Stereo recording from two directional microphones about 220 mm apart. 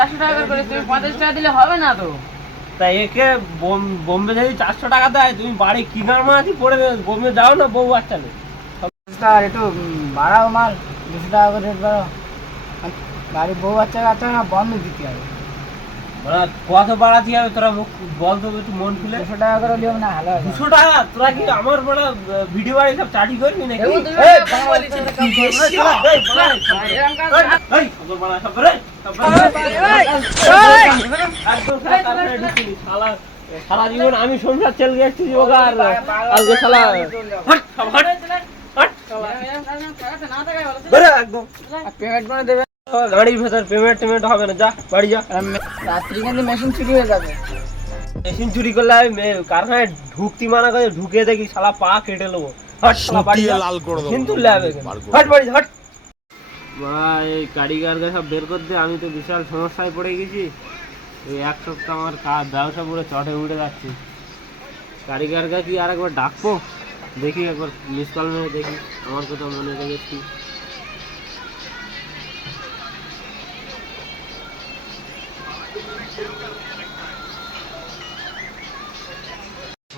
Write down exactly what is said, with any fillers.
চারশো টাকা করে তুমি পঞ্চাশ টাকা দিলে হবে না তো। তা একে বোম্বে যদি চারশো টাকা দেয় তুমি বাড়ি কি গাড়ি পড়ে বোম্বে যাও না বউ বাচ্চা নেই। একটু বাড়াও মাল, দুশো টাকা করে রেট বাড়াও। গাড়ি বউ বাচ্চা কাচ্চা না বন্ধ দিতে হবে। কত বাড়াতে হবে তোরা মুখ বলতো একটু মন খুলে। দুশো টাকা করে লিও না ভালো। দুশো টাকা তোরা কি আমার বড় ভিডিও বাড়ি সব চাটি করবি নাকি? এই সব বড় সব রে সারা জীবন আমি সংসার চল গেছি ওগার আজকে শালা হট হট হট বড় একদম পেমেন্ট করে দেবে। গাড়ির ভেতর পেমেন্ট টেমেন্ট হবে না, যা বাড়ি যা। রাত্রি কিন্তু মেশিন চুরি হয়ে যাবে। মেশিন চুরি করলে আমি কারখানায় ঢুকতি মানা করে ঢুকে দেখি শালা পা কেটে নেবো। হট শালা বাড়ি লাল করে দেবো কিন্তু ল্যাবে হট বাড়ি হট। ভাই এই কারিগরকে সব বের করে দে, আমি তো বিশাল সমস্যায় পড়ে গেছি। এই এক সপ্তাহ আমার কাজ ব্যবসা পুরো চটে উঠে যাচ্ছে। কারিগরকে কি আর একবার ডাকবো, দেখি একবার মিস কল মেরে দেখি আমার কথা মনে রেখেছি।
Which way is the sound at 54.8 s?
5° left (ahead or behind).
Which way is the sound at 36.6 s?
20° left (ahead or behind).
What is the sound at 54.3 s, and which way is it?
A man's voice, 20° left (ahead or behind).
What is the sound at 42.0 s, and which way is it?
Speech, 15° left (ahead or behind).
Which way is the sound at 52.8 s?
Centre (ahead or behind).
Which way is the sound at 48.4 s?
20° left (ahead or behind).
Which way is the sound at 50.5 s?
15° left (ahead or behind).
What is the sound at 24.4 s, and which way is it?
Speech, centre (ahead or behind).